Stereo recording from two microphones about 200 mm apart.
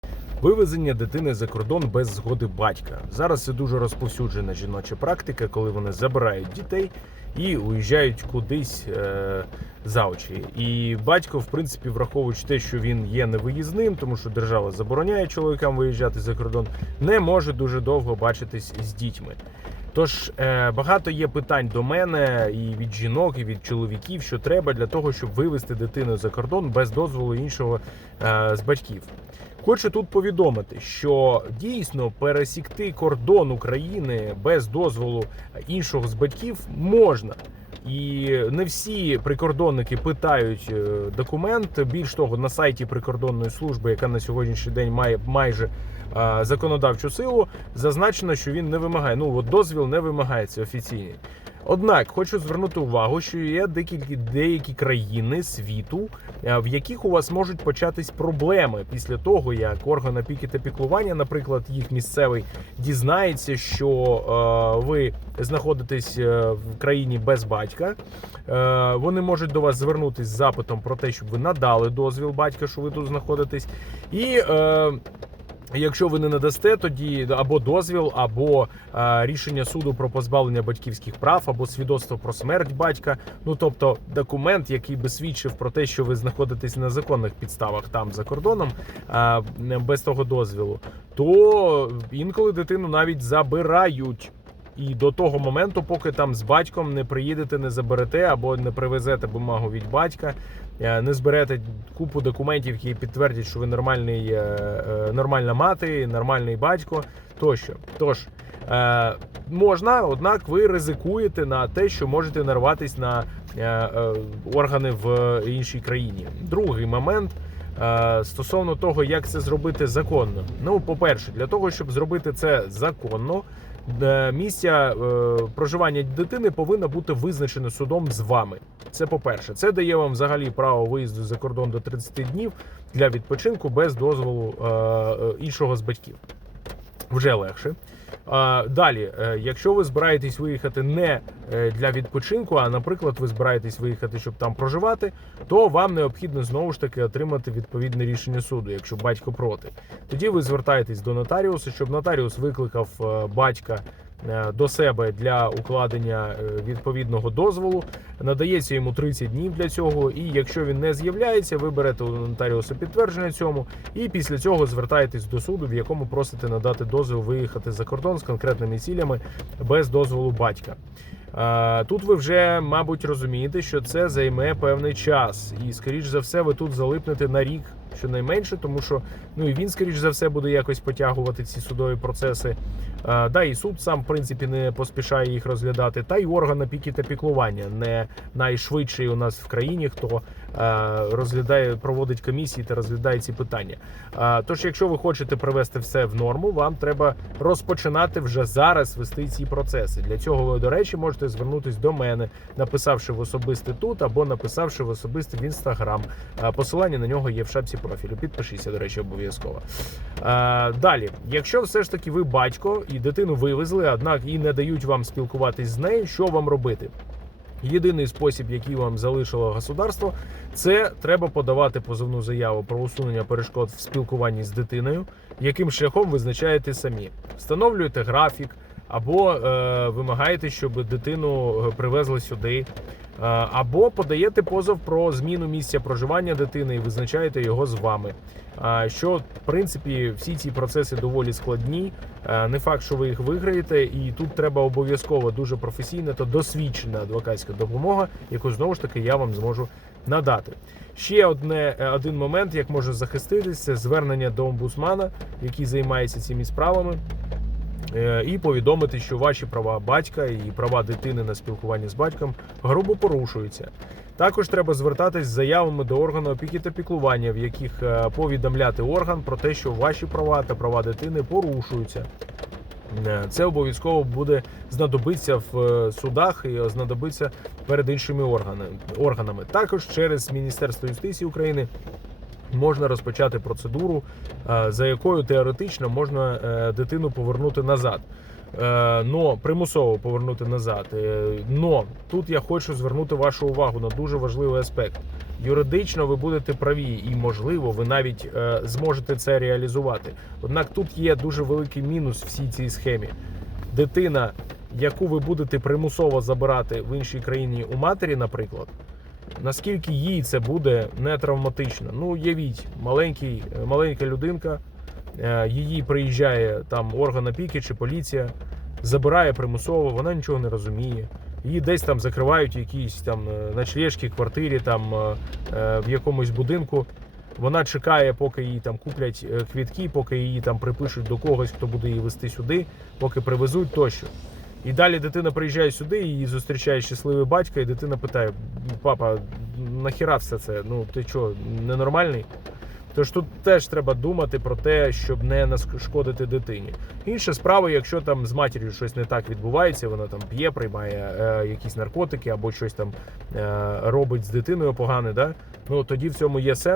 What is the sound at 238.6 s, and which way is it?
Speech, 15° left (ahead or behind).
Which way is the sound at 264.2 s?
15° left (ahead or behind).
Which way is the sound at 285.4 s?
10° left (ahead or behind).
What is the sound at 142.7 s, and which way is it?
Speech, 15° left (ahead or behind).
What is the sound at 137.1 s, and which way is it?
Speech, 10° left (ahead or behind).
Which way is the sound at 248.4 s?
10° left (ahead or behind).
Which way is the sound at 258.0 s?
15° left (ahead or behind).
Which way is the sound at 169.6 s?
15° left (ahead or behind).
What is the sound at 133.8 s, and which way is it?
Speech, 10° left (ahead or behind).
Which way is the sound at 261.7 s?
10° left (ahead or behind).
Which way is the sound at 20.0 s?
15° left (ahead or behind).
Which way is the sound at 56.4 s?
15° left (ahead or behind).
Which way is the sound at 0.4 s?
15° left (ahead or behind).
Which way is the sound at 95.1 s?
10° left (ahead or behind).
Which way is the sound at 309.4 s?
10° left (ahead or behind).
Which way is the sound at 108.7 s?
15° left (ahead or behind).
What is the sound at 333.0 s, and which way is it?
Speech, 10° left (ahead or behind).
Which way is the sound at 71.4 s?
10° left (ahead or behind).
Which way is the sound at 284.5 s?
15° left (ahead or behind).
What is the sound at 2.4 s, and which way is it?
Speech, 10° left (ahead or behind).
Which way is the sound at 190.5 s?
15° left (ahead or behind).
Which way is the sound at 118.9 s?
10° left (ahead or behind).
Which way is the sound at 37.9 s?
15° left (ahead or behind).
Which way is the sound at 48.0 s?
10° left (ahead or behind).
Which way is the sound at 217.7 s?
10° left (ahead or behind).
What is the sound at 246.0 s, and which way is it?
Speech, 15° left (ahead or behind).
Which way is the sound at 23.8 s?
10° left (ahead or behind).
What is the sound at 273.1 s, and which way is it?
Speech, 15° left (ahead or behind).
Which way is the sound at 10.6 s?
10° left (ahead or behind).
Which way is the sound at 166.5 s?
10° left (ahead or behind).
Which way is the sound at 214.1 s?
15° left (ahead or behind).